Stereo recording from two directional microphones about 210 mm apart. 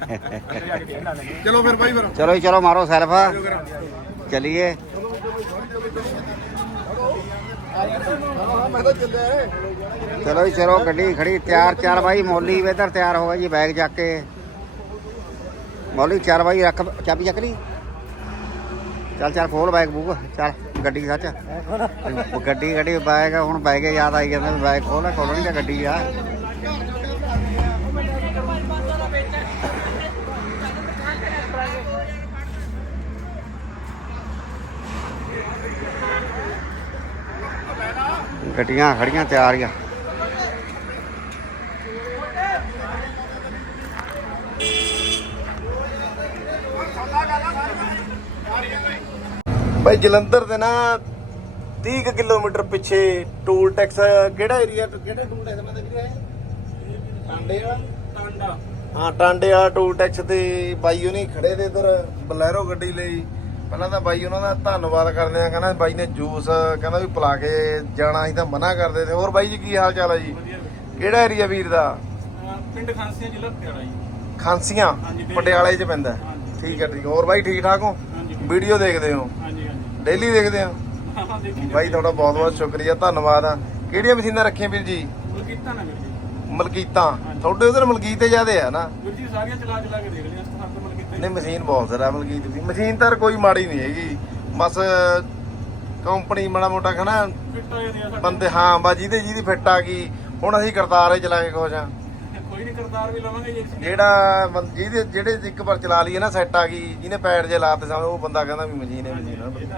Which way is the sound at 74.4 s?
15° right (ahead or behind).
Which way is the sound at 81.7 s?
15° right (ahead or behind).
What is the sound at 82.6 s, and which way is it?
Speech, 5° right (ahead or behind).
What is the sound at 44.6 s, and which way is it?
Vehicle, 50° right (ahead or behind).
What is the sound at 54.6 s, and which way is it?
A man's voice, 10° left (ahead or behind).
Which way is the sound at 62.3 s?
15° right (ahead or behind).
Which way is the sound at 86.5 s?
5° right (ahead or behind).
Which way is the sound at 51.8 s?
10° right (ahead or behind).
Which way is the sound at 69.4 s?
5° right (ahead or behind).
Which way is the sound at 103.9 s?
15° right (ahead or behind).